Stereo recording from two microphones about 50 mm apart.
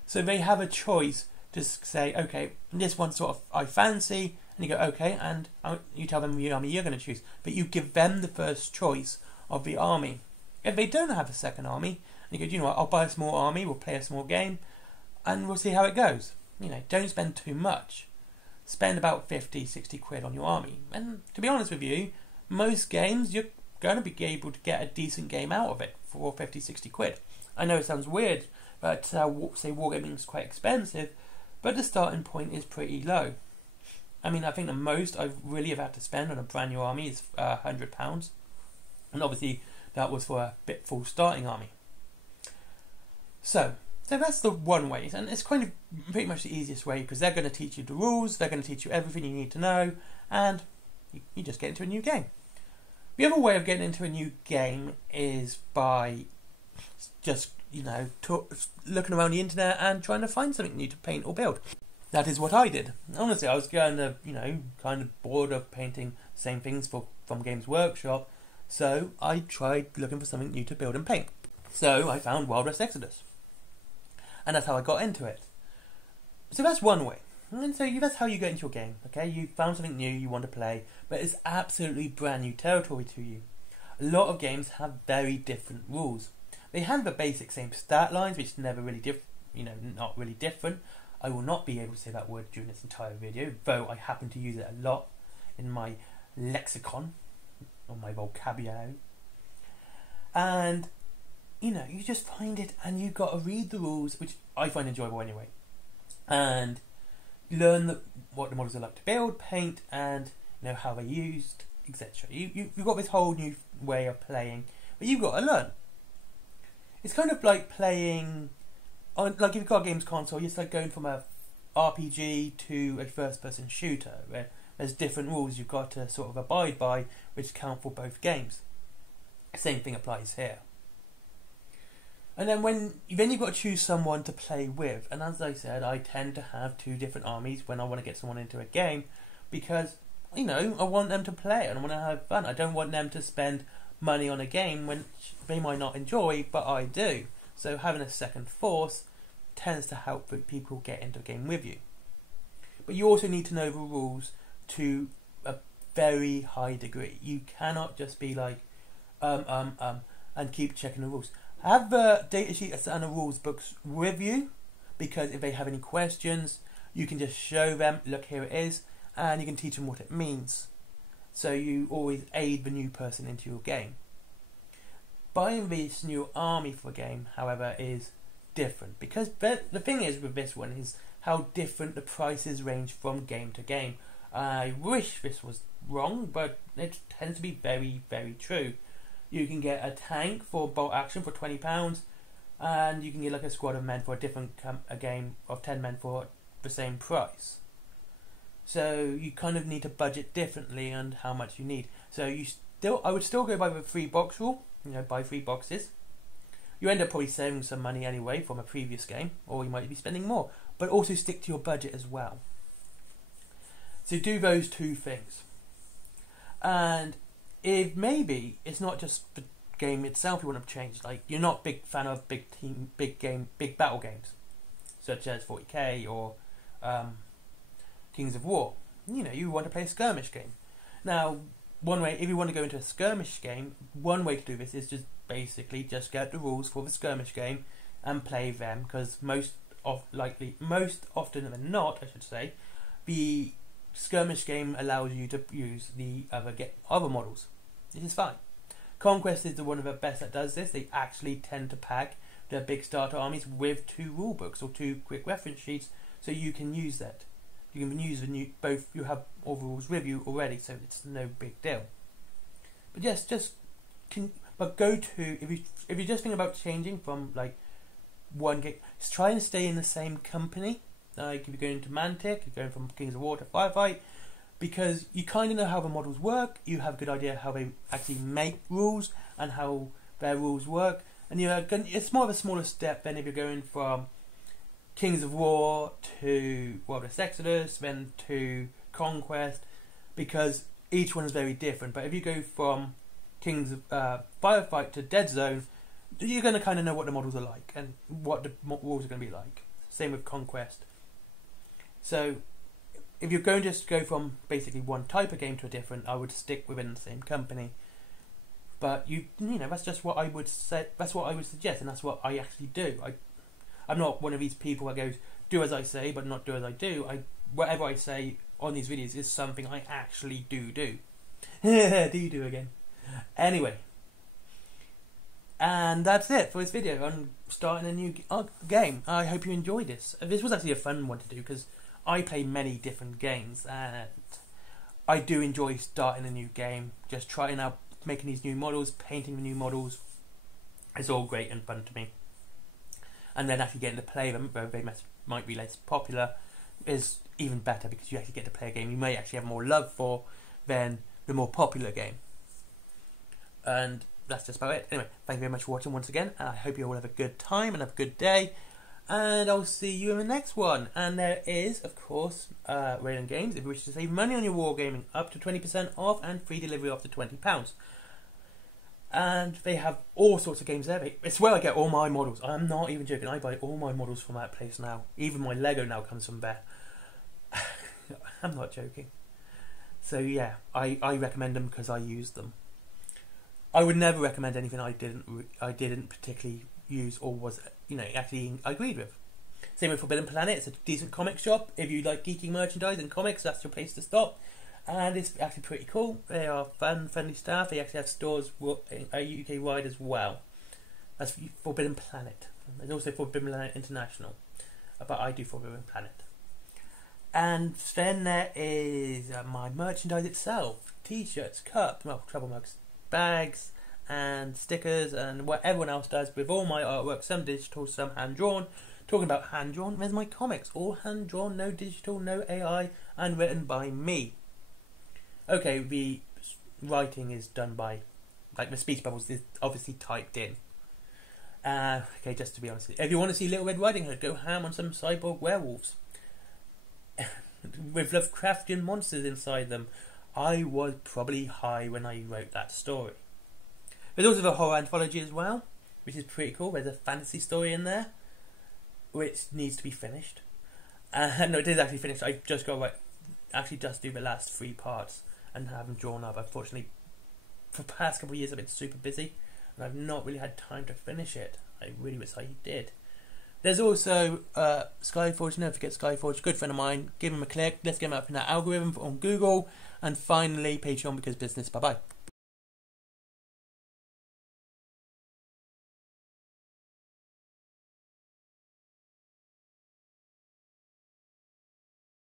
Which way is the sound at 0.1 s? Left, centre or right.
Centre.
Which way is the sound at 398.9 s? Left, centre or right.
Left.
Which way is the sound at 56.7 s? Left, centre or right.
Centre.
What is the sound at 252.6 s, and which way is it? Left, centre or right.
Speech, left.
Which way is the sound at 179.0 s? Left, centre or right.
Left.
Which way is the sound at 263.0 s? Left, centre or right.
Left.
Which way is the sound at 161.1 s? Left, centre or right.
Left.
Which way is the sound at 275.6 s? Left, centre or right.
Left.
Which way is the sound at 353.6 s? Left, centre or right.
Left.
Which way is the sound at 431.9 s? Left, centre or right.
Left.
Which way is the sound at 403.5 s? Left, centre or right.
Centre.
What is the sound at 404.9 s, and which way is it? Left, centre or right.
Speech, centre.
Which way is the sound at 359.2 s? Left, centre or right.
Left.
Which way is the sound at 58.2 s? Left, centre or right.
Centre.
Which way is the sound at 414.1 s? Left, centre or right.
Left.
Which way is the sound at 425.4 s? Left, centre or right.
Left.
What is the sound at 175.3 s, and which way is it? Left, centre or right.
Speech, left.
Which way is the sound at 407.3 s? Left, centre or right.
Left.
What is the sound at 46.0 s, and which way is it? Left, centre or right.
Speech, centre.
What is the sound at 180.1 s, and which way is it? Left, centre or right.
Speech, centre.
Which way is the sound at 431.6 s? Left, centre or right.
Left.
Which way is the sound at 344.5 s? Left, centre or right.
Left.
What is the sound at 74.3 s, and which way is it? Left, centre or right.
Speech, left.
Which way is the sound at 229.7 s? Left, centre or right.
Left.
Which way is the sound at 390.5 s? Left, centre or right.
Left.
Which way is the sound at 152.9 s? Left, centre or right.
Left.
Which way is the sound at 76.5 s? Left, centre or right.
Left.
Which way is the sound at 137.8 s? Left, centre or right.
Left.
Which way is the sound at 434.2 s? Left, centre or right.
Left.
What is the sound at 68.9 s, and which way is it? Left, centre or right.
Speech, centre.